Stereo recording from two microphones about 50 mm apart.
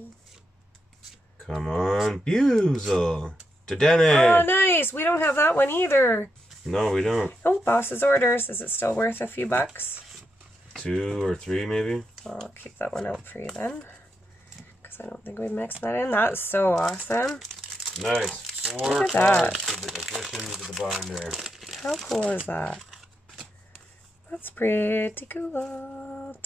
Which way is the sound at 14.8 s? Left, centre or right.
Left.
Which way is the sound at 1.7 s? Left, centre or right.
Centre.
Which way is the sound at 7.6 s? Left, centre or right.
Left.